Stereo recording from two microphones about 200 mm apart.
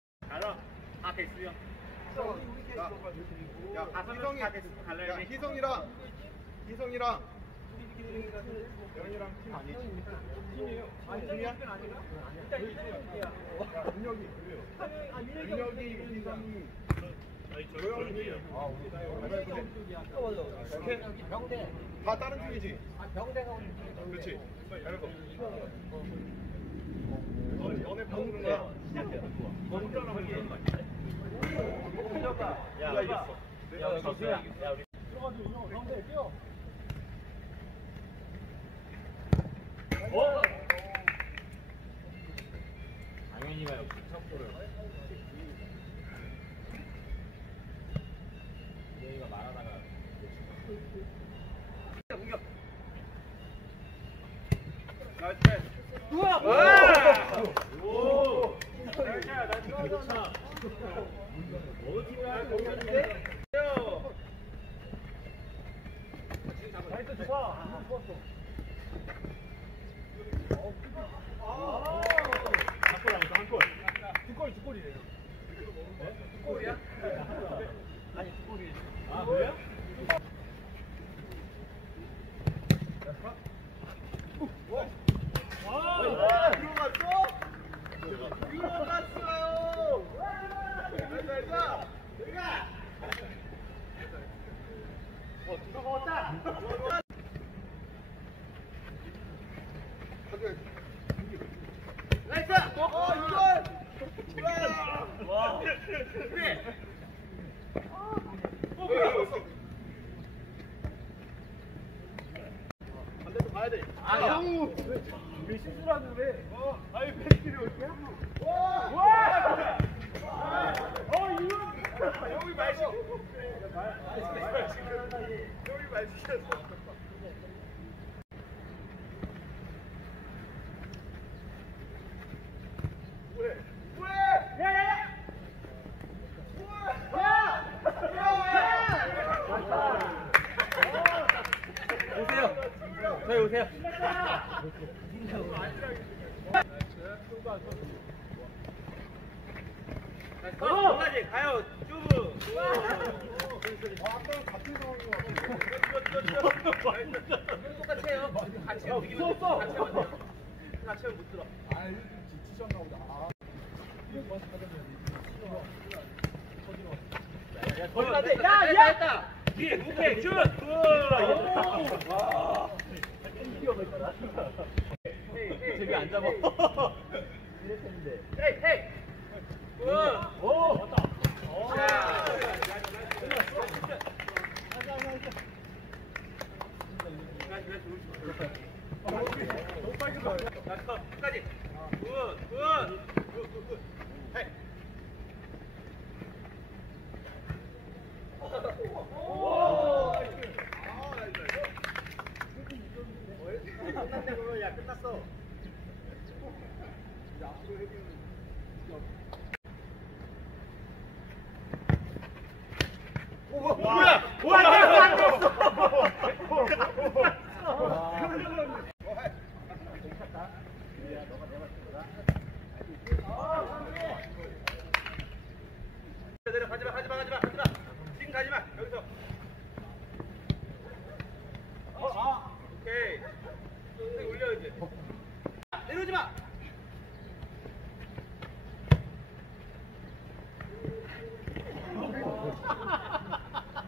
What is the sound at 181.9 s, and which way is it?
Run, 15° right (ahead or behind).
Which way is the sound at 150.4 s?
5° right (ahead or behind).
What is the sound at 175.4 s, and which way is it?
Speech, 15° right (ahead or behind).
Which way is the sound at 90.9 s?
5° right (ahead or behind).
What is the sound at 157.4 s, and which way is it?
Speech, 5° right (ahead or behind).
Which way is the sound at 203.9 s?
15° right (ahead or behind).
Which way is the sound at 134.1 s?
Centre (ahead or behind).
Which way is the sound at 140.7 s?
15° right (ahead or behind).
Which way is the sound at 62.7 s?
5° right (ahead or behind).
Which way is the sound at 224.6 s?
Centre (ahead or behind).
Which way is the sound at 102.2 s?
10° right (ahead or behind).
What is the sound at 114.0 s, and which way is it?
Speech, 20° right (ahead or behind).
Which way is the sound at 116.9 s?
5° left (ahead or behind).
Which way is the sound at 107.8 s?
5° right (ahead or behind).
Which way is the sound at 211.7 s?
15° right (ahead or behind).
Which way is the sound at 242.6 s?
25° right (ahead or behind).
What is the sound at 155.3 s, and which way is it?
Run, 5° right (ahead or behind).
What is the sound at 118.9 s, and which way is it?
Basketball bounce, 10° right (ahead or behind).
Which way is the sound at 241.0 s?
10° right (ahead or behind).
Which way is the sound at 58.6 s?
10° right (ahead or behind).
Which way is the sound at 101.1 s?
10° right (ahead or behind).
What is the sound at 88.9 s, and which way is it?
Vehicle, 5° right (ahead or behind).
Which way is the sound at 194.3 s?
Centre (ahead or behind).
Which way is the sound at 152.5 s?
10° right (ahead or behind).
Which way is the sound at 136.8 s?
Centre (ahead or behind).